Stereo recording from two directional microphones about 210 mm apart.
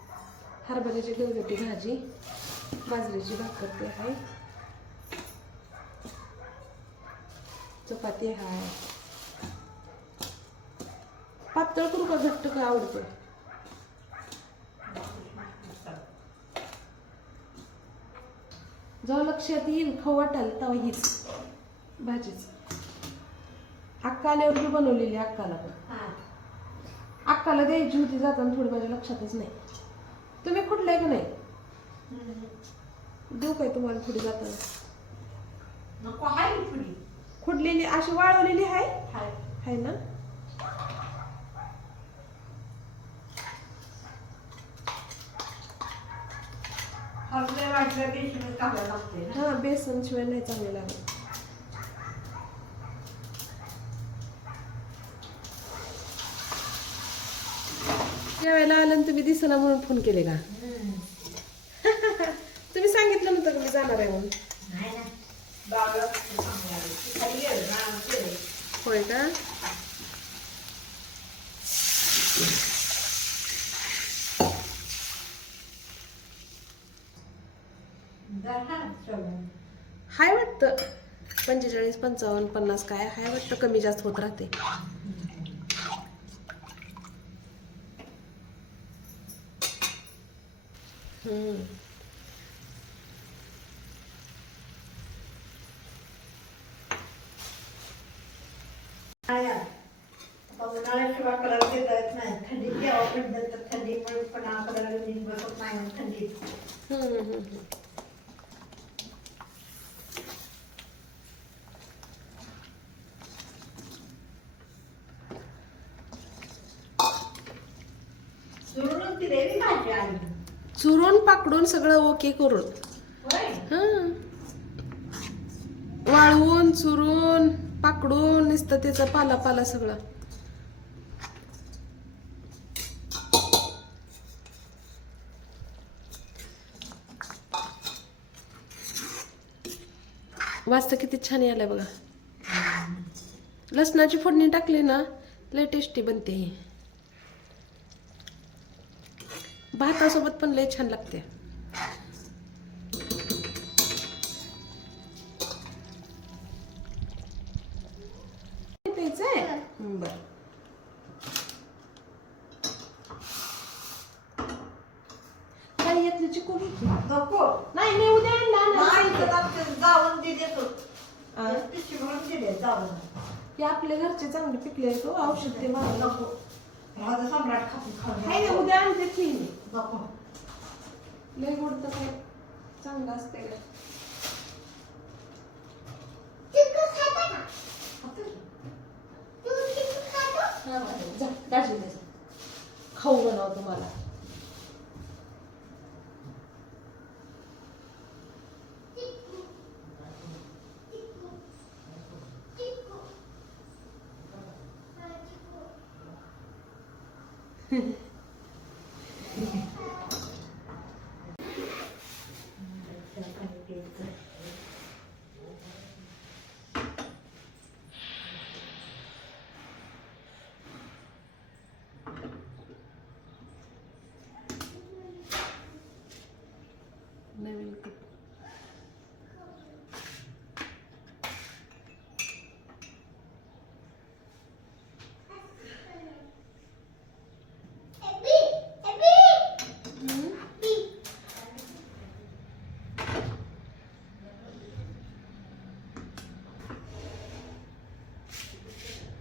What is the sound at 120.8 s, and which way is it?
A woman's voice, 55° left (ahead or behind).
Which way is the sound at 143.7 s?
55° left (ahead or behind).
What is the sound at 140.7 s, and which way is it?
A woman's voice, 55° left (ahead or behind).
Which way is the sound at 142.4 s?
Centre (ahead or behind).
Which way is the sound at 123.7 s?
55° left (ahead or behind).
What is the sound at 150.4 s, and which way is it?
A woman's voice, 55° left (ahead or behind).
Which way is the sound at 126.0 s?
55° left (ahead or behind).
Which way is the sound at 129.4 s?
55° left (ahead or behind).